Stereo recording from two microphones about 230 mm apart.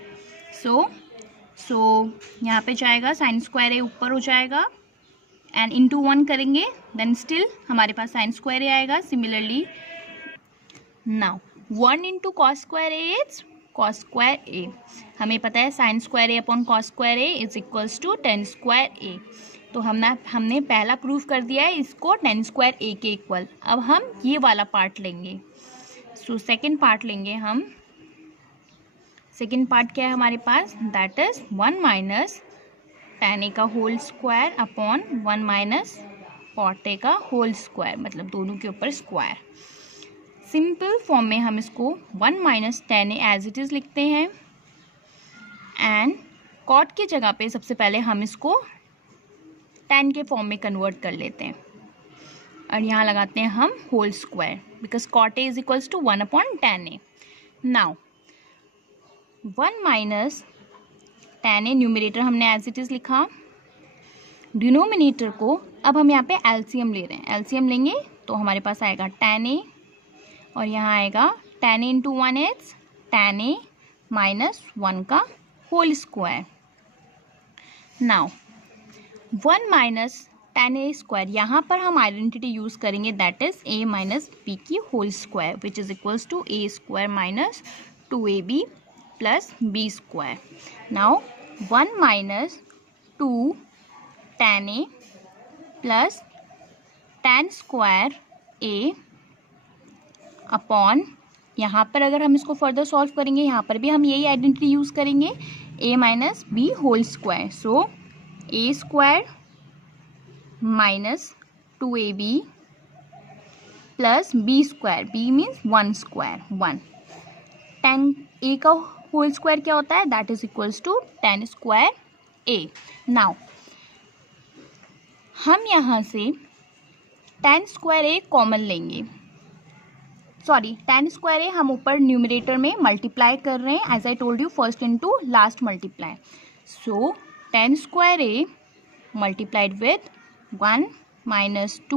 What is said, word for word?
सो सो यहाँ पे जाएगा साइन स्क्वायर ए ऊपर हो जाएगा एंड इंटू वन करेंगे, देन स्टिल हमारे पास साइन स्क्वायर ए आएगा. Similarly now one into cos square A is cos square ए. हमें पता है sine square A upon cos square A is equals to ten square ए. तो हमने हमने पहला प्रूफ कर दिया है इसको टेन स्क्वायर ए के इक्वल. अब हम ये वाला पार्ट लेंगे. सो सेकेंड पार्ट लेंगे हम. सेकेंड पार्ट क्या है हमारे पास, that is one minus ten ए का whole square upon one minus cot A का होल स्क्वायर, मतलब दोनों के ऊपर स्क्वायर. सिंपल फॉर्म में हम इसको one minus ten A as it is लिखते हैं एंड कॉट की जगह पे सबसे पहले हम इसको टेन के फॉर्म में कन्वर्ट कर लेते हैं और यहाँ लगाते हैं हम whole square because cot A is equals to one upon ten A. Now one minus ten A numerator हमने एज इट इज़ लिखा. डिनोमिनेटर को अब हम यहाँ पे एलसीएम ले रहे हैं. एलसीएम लेंगे तो हमारे पास आएगा टेन ए और यहाँ आएगा ten A into one is ten A minus one का whole square. Now one minus ten ए स्क्वायर, यहाँ पर हम आइडेंटिटी यूज़ करेंगे that is a minus B की whole square which is equals to A square minus two A B plus B square. Now one minus two ten A plus ten square A upon, यहाँ पर अगर हम इसको further solve करेंगे यहाँ पर भी हम यही आइडेंटिटी यूज़ करेंगे ए minus B whole square. So A square minus two A B plus B square, B means one square one. Ten ए का होल स्क्वायर क्या होता है, that is equals to ten square A. Now हम यहाँ से ten square ए common लेंगे. Sorry ten square ए हम ऊपर न्यूमरेटर में मल्टीप्लाई कर रहे हैं as I told you first into last multiply. So ten square A multiplied with one minus two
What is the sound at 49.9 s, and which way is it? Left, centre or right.
A woman's voice, right.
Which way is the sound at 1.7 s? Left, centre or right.
Right.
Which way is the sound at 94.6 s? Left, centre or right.
Centre.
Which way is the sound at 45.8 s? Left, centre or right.
Right.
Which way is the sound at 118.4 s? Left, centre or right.
Centre.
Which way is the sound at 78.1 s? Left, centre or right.
Right.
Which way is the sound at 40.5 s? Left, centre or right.
Right.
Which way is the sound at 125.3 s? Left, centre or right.
Right.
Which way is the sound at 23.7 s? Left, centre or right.
Right.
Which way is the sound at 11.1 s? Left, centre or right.
Right.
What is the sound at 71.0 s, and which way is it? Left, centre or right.
A woman's voice, right.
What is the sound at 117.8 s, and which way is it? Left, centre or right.
A woman's voice, centre.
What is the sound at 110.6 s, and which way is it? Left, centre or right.
A woman's voice, centre.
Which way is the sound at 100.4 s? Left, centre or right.
Right.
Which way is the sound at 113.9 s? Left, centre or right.
Centre.